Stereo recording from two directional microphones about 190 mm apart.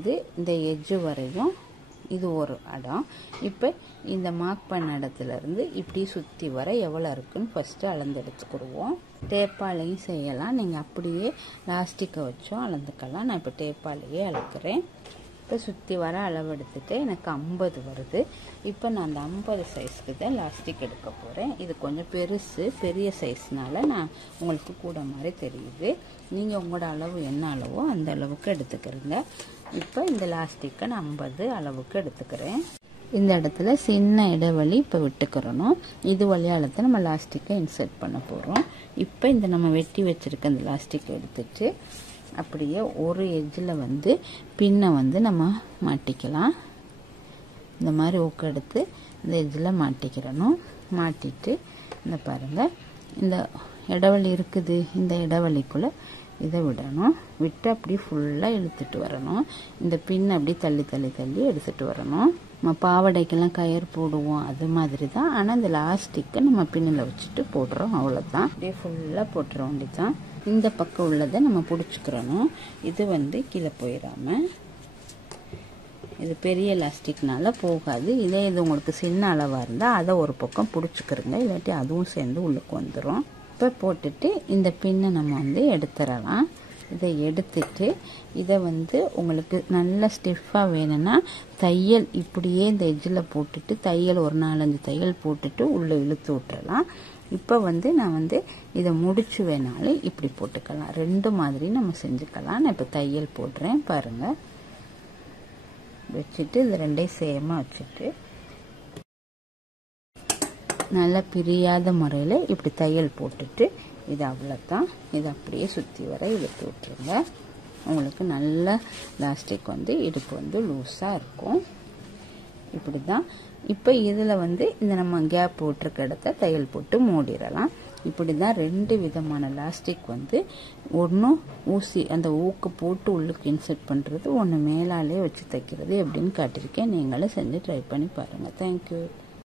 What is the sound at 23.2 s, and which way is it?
Speech, 25° right (ahead or behind).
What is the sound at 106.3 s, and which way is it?
A woman's voice, 20° right (ahead or behind).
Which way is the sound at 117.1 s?
20° right (ahead or behind).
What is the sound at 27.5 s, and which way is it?
Speech, 35° right (ahead or behind).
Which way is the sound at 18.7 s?
20° right (ahead or behind).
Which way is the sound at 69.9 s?
20° right (ahead or behind).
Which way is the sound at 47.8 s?
20° right (ahead or behind).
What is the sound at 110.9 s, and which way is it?
A woman's voice, 20° right (ahead or behind).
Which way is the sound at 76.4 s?
35° right (ahead or behind).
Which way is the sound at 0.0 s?
20° right (ahead or behind).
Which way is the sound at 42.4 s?
15° right (ahead or behind).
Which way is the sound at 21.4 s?
15° right (ahead or behind).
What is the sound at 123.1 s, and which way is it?
A woman's voice, 25° right (ahead or behind).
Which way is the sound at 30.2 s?
10° right (ahead or behind).